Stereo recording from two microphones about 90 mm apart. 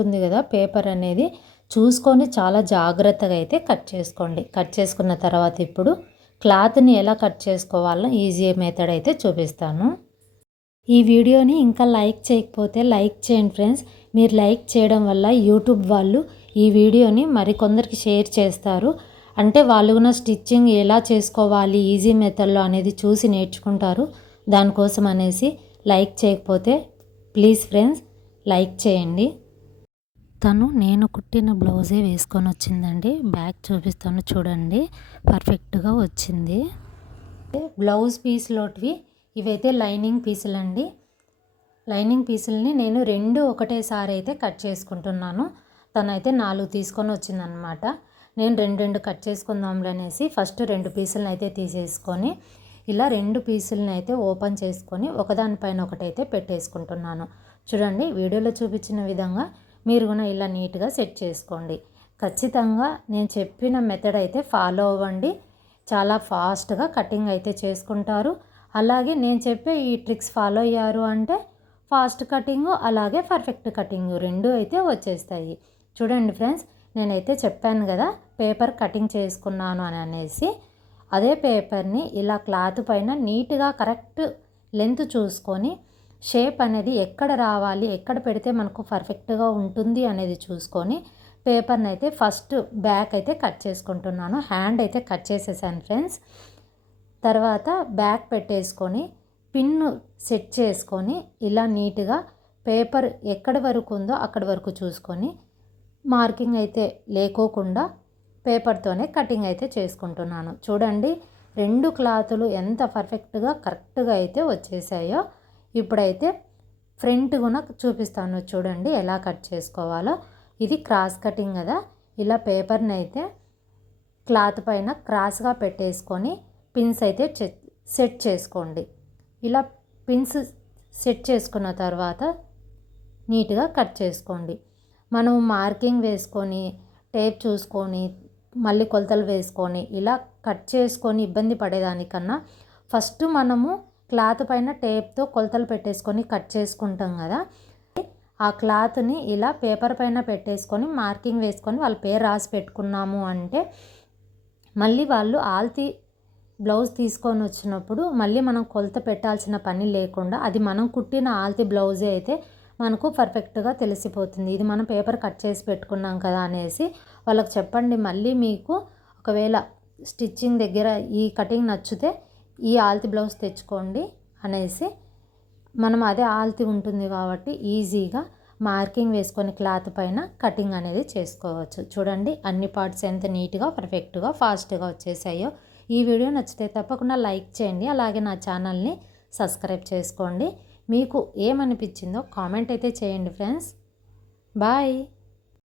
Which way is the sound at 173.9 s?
25° left (ahead or behind).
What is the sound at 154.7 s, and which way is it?
A woman's voice, 25° left (ahead or behind).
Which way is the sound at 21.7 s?
65° left (ahead or behind).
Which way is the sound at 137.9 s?
20° left (ahead or behind).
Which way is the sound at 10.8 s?
90° left.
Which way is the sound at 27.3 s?
60° left (ahead or behind).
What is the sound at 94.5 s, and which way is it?
A woman's voice, 40° left (ahead or behind).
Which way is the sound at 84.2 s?
20° left (ahead or behind).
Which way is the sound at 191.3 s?
45° left (ahead or behind).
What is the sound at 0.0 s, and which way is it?
A woman's voice, 55° left (ahead or behind).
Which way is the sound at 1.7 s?
40° left (ahead or behind).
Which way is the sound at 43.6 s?
45° left (ahead or behind).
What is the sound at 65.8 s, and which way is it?
A woman's voice, 30° left (ahead or behind).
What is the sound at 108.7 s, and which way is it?
A woman's voice, 20° left (ahead or behind).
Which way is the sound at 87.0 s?
25° left (ahead or behind).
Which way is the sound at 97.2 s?
25° left (ahead or behind).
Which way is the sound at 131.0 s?
15° left (ahead or behind).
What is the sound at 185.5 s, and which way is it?
A woman's voice, 30° left (ahead or behind).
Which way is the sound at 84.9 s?
10° left (ahead or behind).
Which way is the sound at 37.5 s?
35° left (ahead or behind).